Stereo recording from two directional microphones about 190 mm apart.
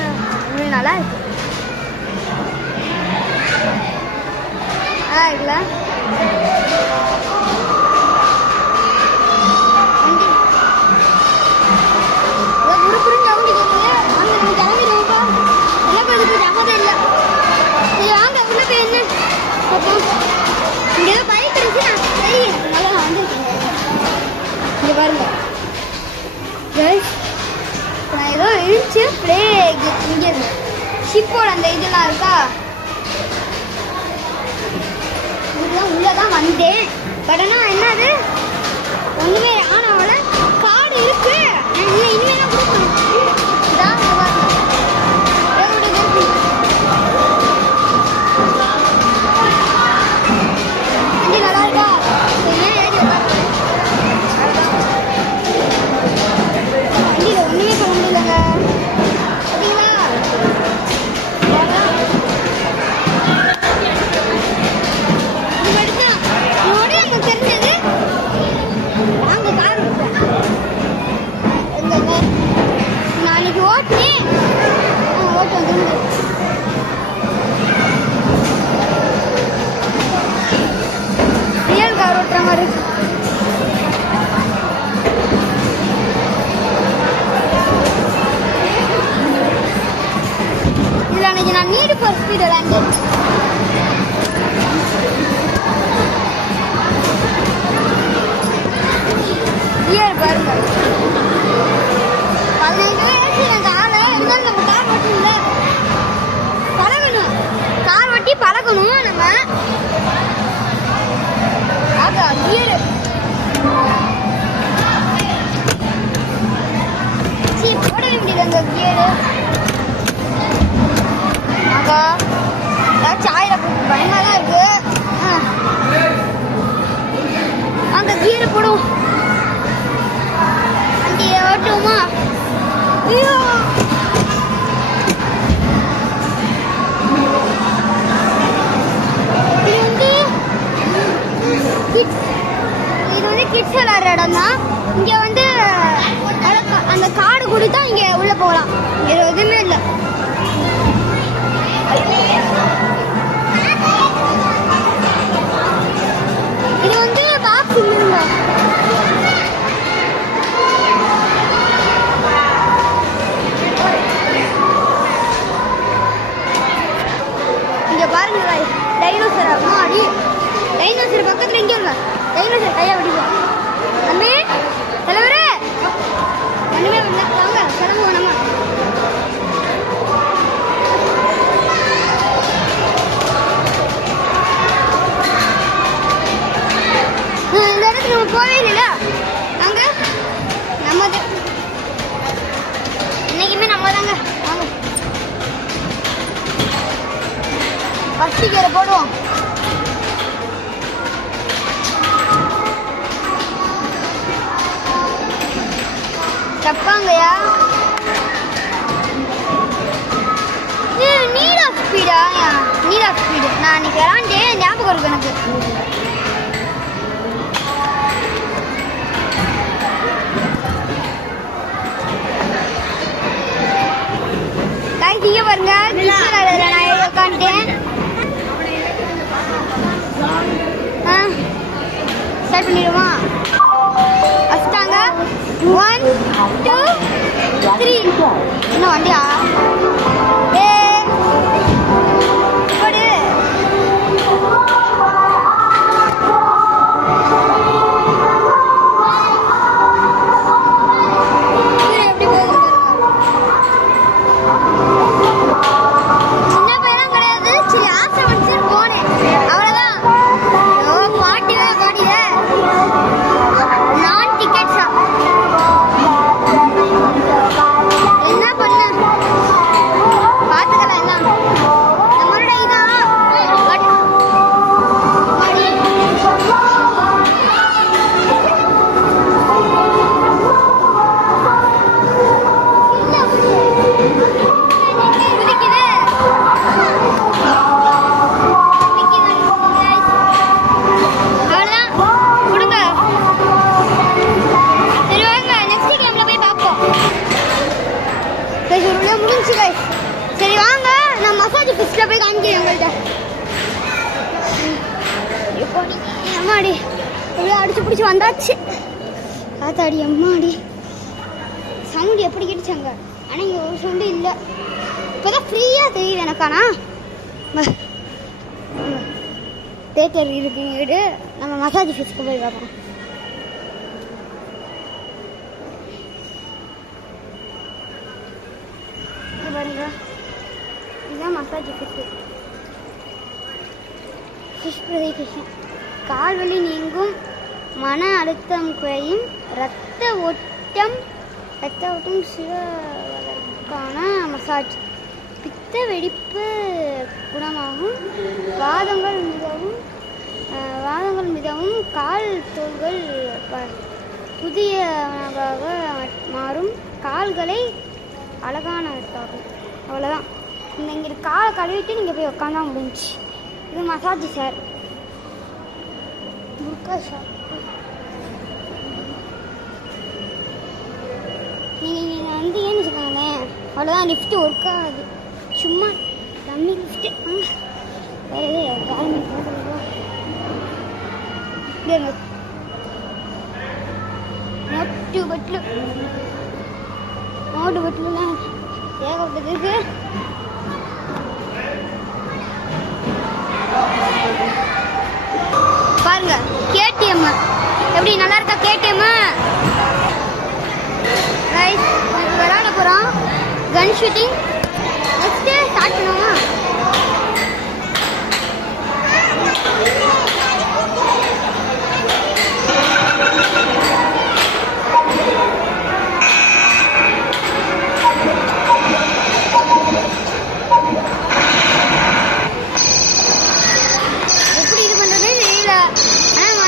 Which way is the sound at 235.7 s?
10° left (ahead or behind).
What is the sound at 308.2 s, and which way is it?
A woman's voice, 10° right (ahead or behind).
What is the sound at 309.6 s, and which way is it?
A woman's voice, 20° left (ahead or behind).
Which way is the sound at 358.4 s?
Centre (ahead or behind).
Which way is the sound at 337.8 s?
5° left (ahead or behind).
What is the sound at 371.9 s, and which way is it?
Child singing, 25° right (ahead or behind).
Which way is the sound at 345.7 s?
5° left (ahead or behind).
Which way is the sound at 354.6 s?
Centre (ahead or behind).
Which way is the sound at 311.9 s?
35° left (ahead or behind).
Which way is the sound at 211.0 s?
5° left (ahead or behind).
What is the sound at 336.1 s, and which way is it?
A child's voice, 15° right (ahead or behind).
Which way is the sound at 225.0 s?
10° right (ahead or behind).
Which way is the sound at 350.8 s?
Centre (ahead or behind).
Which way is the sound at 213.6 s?
Centre (ahead or behind).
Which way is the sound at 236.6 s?
10° left (ahead or behind).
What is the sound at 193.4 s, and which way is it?
Children playing, 10° right (ahead or behind).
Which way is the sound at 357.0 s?
Centre (ahead or behind).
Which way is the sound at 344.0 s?
10° left (ahead or behind).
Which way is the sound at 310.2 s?
40° left (ahead or behind).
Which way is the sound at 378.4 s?
25° right (ahead or behind).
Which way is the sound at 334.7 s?
20° right (ahead or behind).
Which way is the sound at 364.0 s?
15° left (ahead or behind).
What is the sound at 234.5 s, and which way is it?
Music, 10° left (ahead or behind).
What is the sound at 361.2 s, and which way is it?
A woman's voice, 5° left (ahead or behind).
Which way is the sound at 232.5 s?
5° left (ahead or behind).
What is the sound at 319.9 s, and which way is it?
A child's voice, 25° right (ahead or behind).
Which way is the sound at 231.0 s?
10° left (ahead or behind).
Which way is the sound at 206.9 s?
5° left (ahead or behind).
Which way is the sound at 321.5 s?
20° right (ahead or behind).